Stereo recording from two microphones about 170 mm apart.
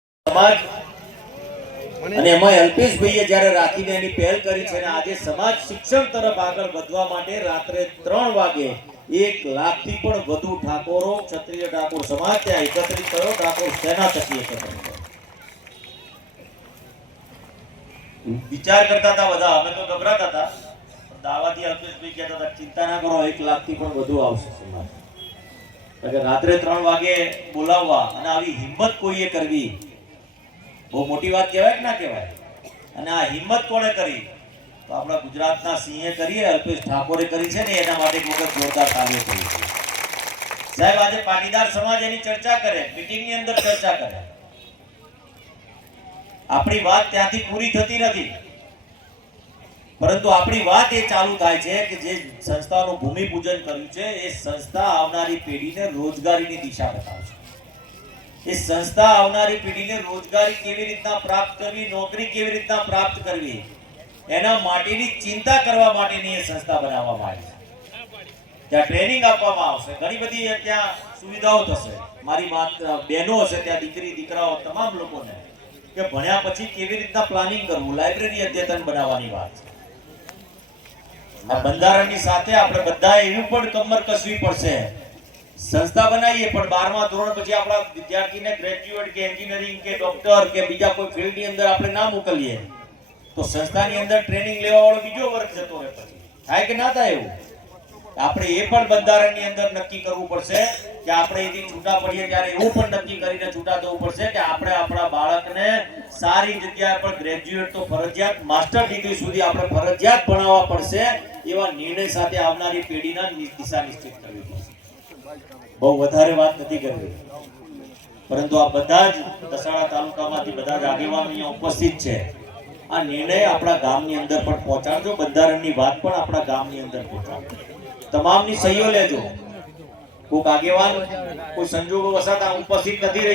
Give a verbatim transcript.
સમાજ અને એમાં અલ્પેશભાઈએ જ્યારે રાખીને એની પહેલ કરી છે અને આજે સમાજ શિક્ષણ તરફ આગળ વધવા માટે રાત્રે ત્રણ વાગે એક લાખ થી પણ વધુ ઠાકોરો ક્ષત્રિય ઠાકોર સમાજ ત્યાં એકત્રિત થયો. ઠાકોર સેના થકી એકત્રિત થયો. વિચાર કરતા હતા બધા, અમે તો ગભરાતા હતા. દાવાથી અલ્પેશભાઈ કહેતા હતા ચિંતા ના કરો, એક લાખ થી પણ વધુ આવશે સમાજ. રાત્રે ત્રણ વાગે બોલાવવા અને આવી હિંમત કોઈએ કરવી બહુ મોટી વાત કહેવાય કે ના કહેવાય? અને આ હિંમત કોણે કરી? તો આપણા ગુજરાતના સિંહે કરી, અલ્પેશ ઠાકોરે કરી છે ને. એના માટે એક વખત જોરદાર તાળીઓ કરી છે. સાહેબ આજે પાટીદાર સમાજ એની ચર્ચા કરે, મીટિંગની અંદર ચર્ચા કરે. આપણી વાત ત્યાંથી પૂરી થતી નથી, પરંતુ આપણી વાત એ ચાલુ થાય છે કે જે સંસ્થાનું ભૂમિપૂજન કર્યું છે એ સંસ્થા આવનારી પેઢીને રોજગારીની દિશા બતાવશે. એ સંસ્થા આવનારી પેઢીને રોજગારી કેવી રીતના પ્રાપ્ત કરવી, નોકરી કેવી રીતના પ્રાપ્ત કરવી, એના માટેની ચિંતા કરવા માટેની એ સંસ્થા બનાવવામાં આવી છે. ત્યાં ટ્રેનિંગ આપવામાં આવશે, ઘણી બધી ત્યાં સુવિધાઓ થશે. મારી બહેનો હશે ત્યાં, દીકરી દીકરાઓ તમામ લોકોને કે ભણ્યા પછી કેવી રીતના પ્લાનિંગ કરવું, લાઇબ્રેરી અદ્યતન બનાવવાની વાત છે. આ બંધારણની સાથે આપણે બધા એવું પણ કમર કસવી પડશે. સંસ્થા બનાવીએ પણ બારમા ધોરણ પછી આપણા વિદ્યાર્થીને ગ્રેજ્યુએટ કે એન્જિનિયરિંગ કે ડોક્ટર કે બીજા કોઈ ફિલ્ડની અંદર આપણે ના મોકલીએ તો સંસ્થાની અંદર ટ્રેનિંગ લેવા વાળો બીજો વર્ગ જતો રહે. પછી થાય કે ના થાય એવું? આપણે એ પણ બંધારણની અંદર નક્કી કરવું પડશે કે આપણે એથી છૂટા પડીએ ત્યારે એવું પણ નક્કી કરીને છૂટા થવું પડશે કે આપણે આપણા બાળકને સારી જગ્યાએ પણ ગ્રેજ્યુએટ તો ફરજિયાત માસ્ટર ડિગ્રી સુધી આપણે ફરજિયાત ભણાવવા પડશે. એવા નિર્ણય સાથે આવનારી પેઢીના દિશા નિશ્ચિત કરવી પડશે. બહુ વધારે વાત નથી કરવી, પરંતુ આ બધા જ દસાડા તાલુકામાંથી બધા જ આગેવાનો અહીંયા ઉપસ્થિત છે. આ નિર્ણય આપણા ગામની અંદર પણ પહોંચાડજો, બંધારણની વાત પણ આપણા ગામની અંદર પહોંચાડજો. તમામની સહીઓ લેજો. કોઈક આગેવાન કોઈ સંજોગો વસાત ઉપસ્થિત નથી રહી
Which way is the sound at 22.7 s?
65° right (ahead or behind).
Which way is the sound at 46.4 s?
35° right (ahead or behind).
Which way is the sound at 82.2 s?
35° right (ahead or behind).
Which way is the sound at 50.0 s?
40° right (ahead or behind).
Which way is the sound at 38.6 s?
90° left.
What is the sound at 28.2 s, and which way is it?
A man's voice, 40° right (ahead or behind).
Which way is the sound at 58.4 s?
40° right (ahead or behind).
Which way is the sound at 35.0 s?
35° right (ahead or behind).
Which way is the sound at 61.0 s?
35° right (ahead or behind).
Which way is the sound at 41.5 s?
35° right (ahead or behind).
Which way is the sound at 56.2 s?
40° right (ahead or behind).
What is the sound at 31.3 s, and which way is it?
A man's voice, 40° right (ahead or behind).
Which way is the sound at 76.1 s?
40° right (ahead or behind).